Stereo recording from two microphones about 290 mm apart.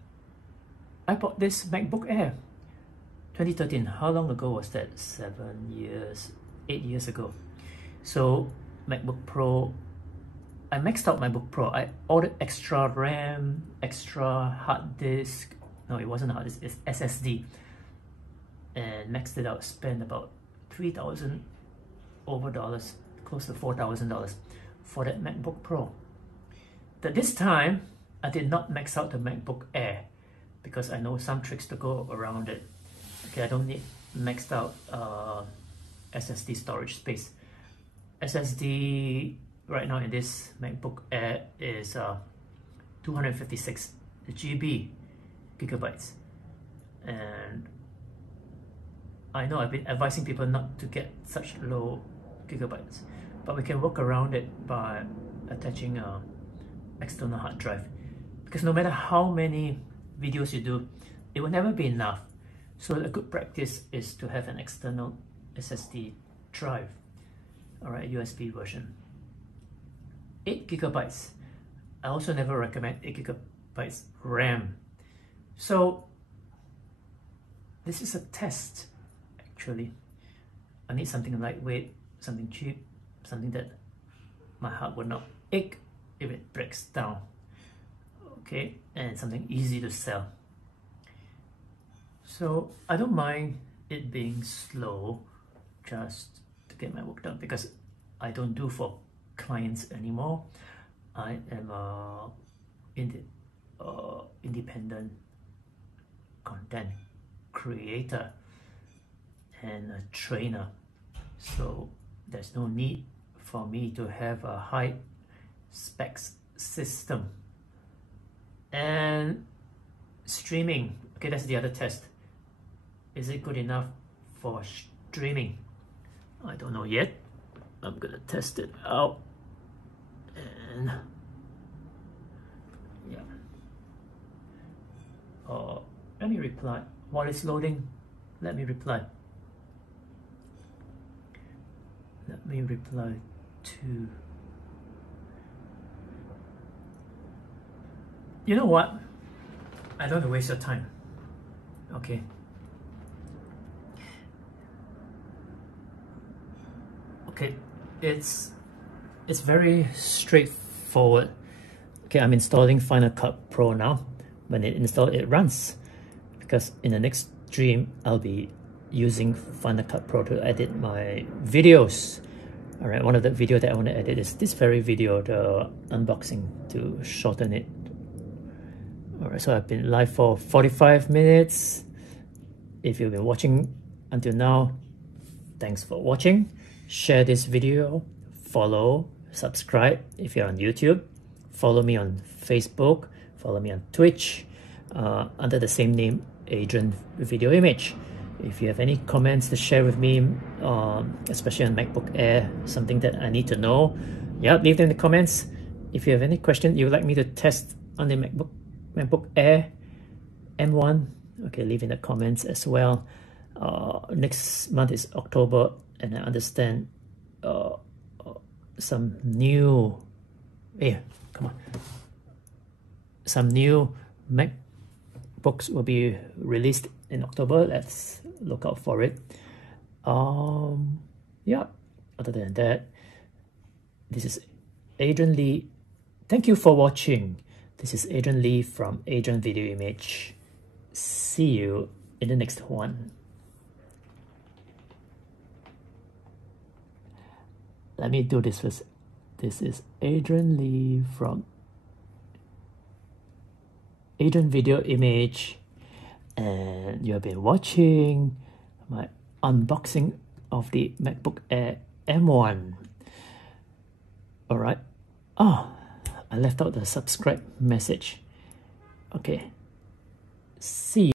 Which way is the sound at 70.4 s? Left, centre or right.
Centre.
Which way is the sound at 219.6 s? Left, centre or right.
Centre.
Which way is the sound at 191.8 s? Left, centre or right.
Right.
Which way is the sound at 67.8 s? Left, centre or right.
Centre.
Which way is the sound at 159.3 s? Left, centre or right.
Right.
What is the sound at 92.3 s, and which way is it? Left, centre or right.
Speech, centre.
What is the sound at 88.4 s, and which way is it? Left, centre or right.
Speech, centre.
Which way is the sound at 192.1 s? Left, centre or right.
Centre.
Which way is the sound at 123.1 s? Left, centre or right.
Centre.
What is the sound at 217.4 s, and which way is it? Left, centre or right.
Speech, right.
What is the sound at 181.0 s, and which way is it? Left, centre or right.
Speech, centre.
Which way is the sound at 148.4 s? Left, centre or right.
Centre.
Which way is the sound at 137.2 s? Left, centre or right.
Centre.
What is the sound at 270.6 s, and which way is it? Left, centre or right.
Speech, centre.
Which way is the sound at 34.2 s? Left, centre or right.
Centre.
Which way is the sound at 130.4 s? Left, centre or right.
Centre.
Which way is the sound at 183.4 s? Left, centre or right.
Right.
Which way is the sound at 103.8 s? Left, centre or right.
Centre.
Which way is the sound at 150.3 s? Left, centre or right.
Centre.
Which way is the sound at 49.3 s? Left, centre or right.
Centre.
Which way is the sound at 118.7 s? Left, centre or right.
Centre.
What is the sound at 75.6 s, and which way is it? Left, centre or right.
Speech, centre.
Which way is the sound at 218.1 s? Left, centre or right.
Centre.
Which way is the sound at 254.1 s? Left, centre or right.
Centre.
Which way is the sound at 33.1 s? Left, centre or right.
Centre.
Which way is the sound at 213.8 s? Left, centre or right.
Centre.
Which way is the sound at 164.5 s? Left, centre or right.
Right.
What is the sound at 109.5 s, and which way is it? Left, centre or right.
Speech, centre.